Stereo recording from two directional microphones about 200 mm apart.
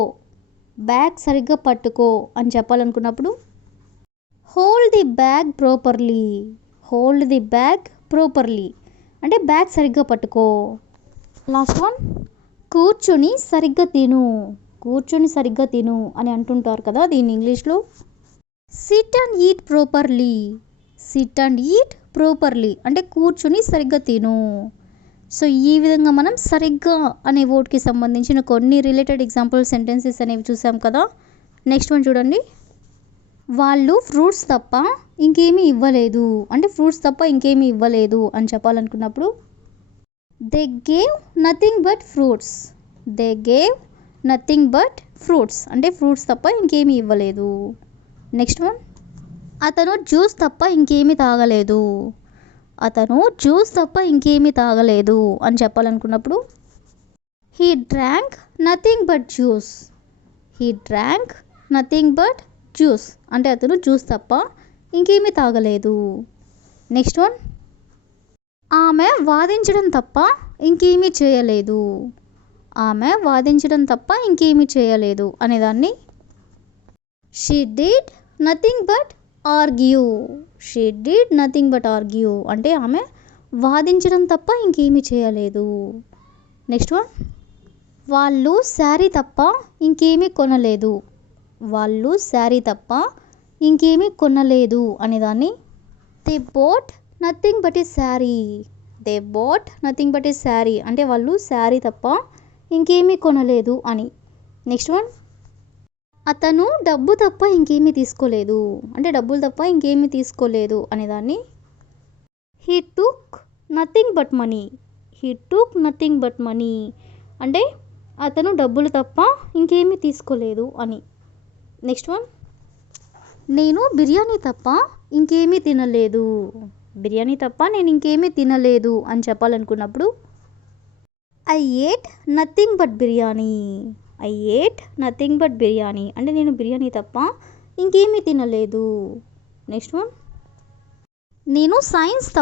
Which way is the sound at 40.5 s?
50° left (ahead or behind).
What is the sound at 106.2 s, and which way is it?
Speech, 45° left (ahead or behind).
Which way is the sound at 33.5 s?
50° left (ahead or behind).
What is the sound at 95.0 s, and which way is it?
Speech, 40° left (ahead or behind).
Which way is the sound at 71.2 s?
50° left (ahead or behind).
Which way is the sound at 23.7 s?
45° left (ahead or behind).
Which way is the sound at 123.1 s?
50° left (ahead or behind).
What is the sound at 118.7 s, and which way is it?
Speech, 30° left (ahead or behind).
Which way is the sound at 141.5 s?
50° left (ahead or behind).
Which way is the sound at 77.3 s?
45° left (ahead or behind).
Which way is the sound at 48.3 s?
50° left (ahead or behind).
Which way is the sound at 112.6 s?
40° left (ahead or behind).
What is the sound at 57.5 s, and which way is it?
A child's voice, 50° left (ahead or behind).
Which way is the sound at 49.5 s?
55° left (ahead or behind).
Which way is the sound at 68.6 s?
55° left (ahead or behind).